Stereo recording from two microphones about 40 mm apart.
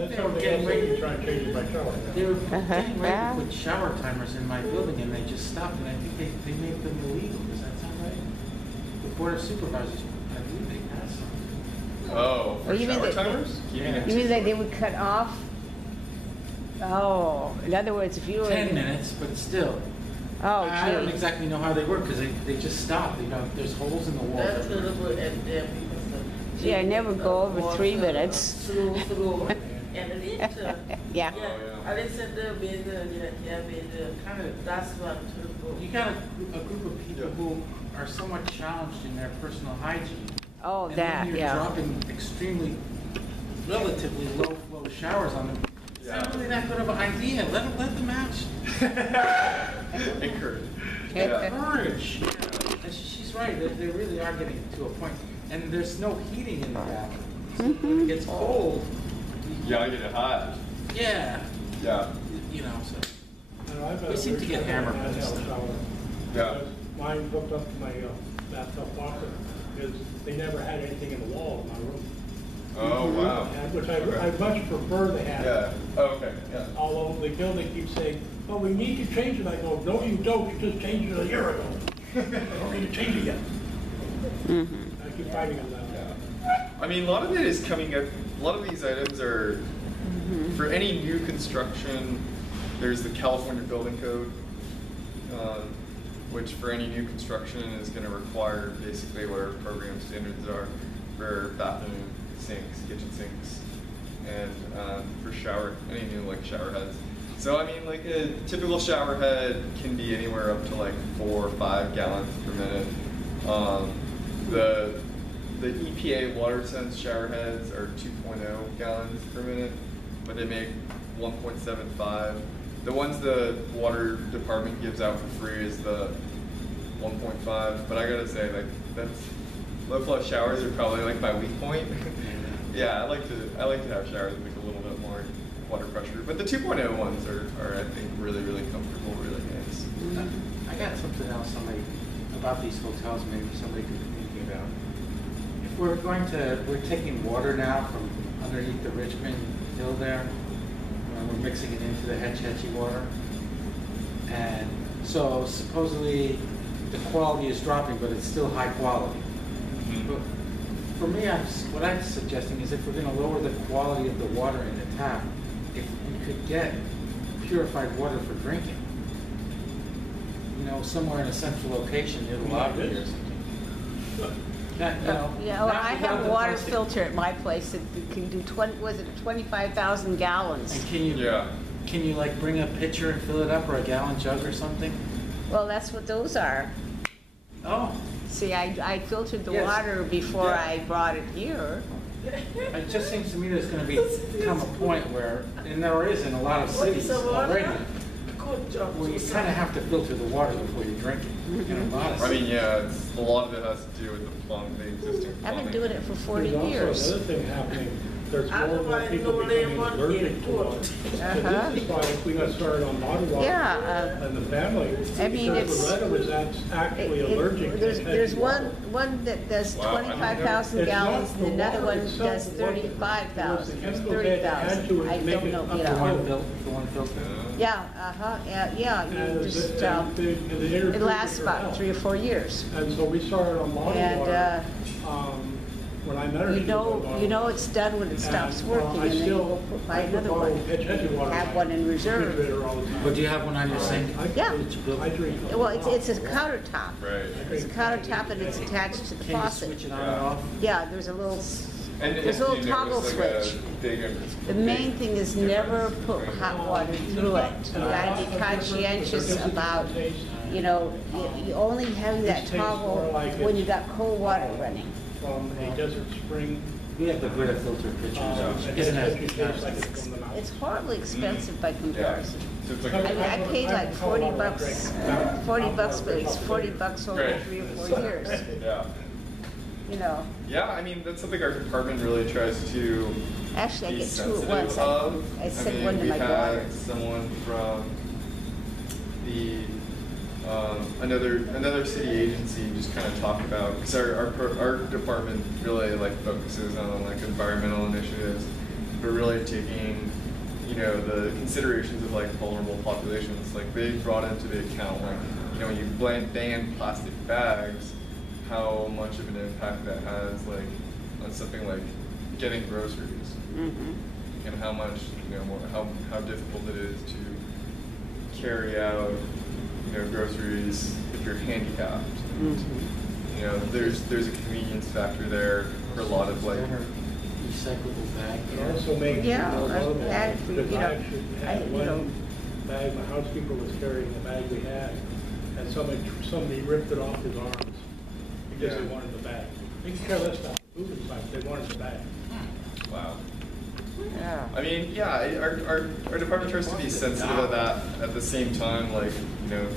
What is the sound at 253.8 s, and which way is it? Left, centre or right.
Speech, centre.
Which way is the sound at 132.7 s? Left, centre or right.
Centre.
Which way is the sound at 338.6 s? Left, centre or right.
Centre.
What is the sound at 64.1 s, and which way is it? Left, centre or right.
A woman's voice, centre.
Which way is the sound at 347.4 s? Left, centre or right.
Centre.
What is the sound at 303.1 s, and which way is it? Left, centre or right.
Speech, centre.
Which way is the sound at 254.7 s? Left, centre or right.
Centre.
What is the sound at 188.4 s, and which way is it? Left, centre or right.
A woman's voice, centre.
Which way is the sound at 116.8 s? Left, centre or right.
Centre.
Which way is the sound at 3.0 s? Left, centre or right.
Right.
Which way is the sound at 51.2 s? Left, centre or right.
Centre.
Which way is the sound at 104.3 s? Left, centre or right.
Centre.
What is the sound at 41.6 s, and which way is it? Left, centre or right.
A man's voice, centre.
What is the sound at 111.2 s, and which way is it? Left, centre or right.
Speech, left.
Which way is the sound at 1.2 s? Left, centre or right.
Centre.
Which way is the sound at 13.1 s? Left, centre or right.
Centre.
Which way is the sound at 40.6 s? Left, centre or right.
Right.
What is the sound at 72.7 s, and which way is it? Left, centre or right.
A man's voice, left.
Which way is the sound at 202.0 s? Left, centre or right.
Centre.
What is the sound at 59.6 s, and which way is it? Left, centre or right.
A man's voice, centre.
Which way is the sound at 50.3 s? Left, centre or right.
Centre.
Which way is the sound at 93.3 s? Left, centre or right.
Centre.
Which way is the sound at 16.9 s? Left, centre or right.
Right.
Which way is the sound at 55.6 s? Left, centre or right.
Centre.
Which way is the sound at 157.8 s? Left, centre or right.
Centre.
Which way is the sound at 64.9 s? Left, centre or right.
Centre.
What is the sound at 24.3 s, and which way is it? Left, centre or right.
Speech, centre.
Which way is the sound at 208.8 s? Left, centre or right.
Centre.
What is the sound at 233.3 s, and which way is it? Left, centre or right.
Speech, centre.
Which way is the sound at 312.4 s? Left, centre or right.
Centre.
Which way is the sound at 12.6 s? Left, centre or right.
Right.